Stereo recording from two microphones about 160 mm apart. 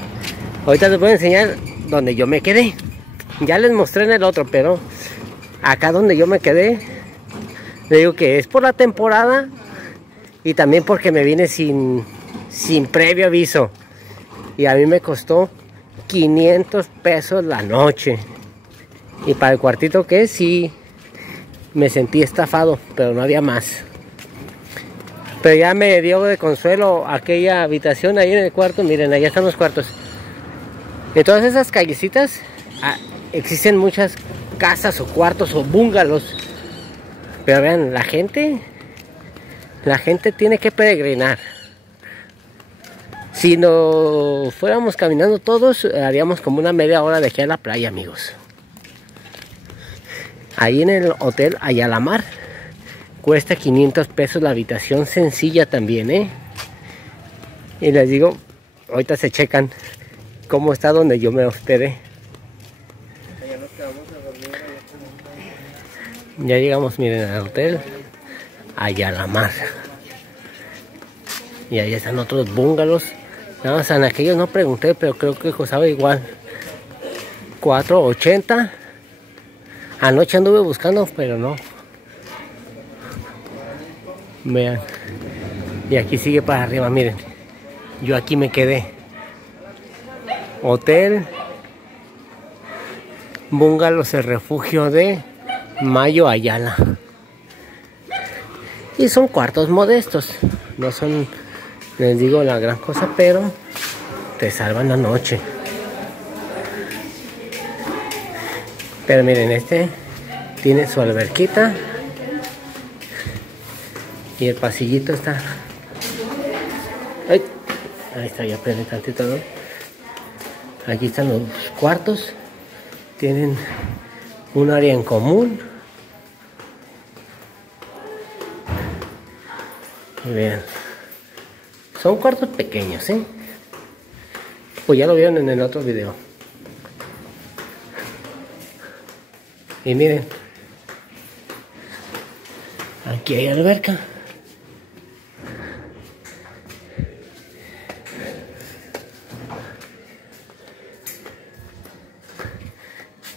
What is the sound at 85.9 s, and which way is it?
Speech, 10° right (ahead or behind).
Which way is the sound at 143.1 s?
45° right (ahead or behind).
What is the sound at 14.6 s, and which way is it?
Speech, 20° right (ahead or behind).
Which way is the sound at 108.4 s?
15° right (ahead or behind).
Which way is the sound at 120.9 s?
15° right (ahead or behind).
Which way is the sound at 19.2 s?
10° right (ahead or behind).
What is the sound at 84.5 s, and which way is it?
Speech, 30° right (ahead or behind).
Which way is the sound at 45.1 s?
20° right (ahead or behind).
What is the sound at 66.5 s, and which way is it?
Speech, 10° right (ahead or behind).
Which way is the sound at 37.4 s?
15° right (ahead or behind).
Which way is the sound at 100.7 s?
20° right (ahead or behind).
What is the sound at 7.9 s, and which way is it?
Speech, 10° right (ahead or behind).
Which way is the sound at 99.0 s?
20° right (ahead or behind).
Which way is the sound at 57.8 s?
10° right (ahead or behind).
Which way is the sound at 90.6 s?
10° right (ahead or behind).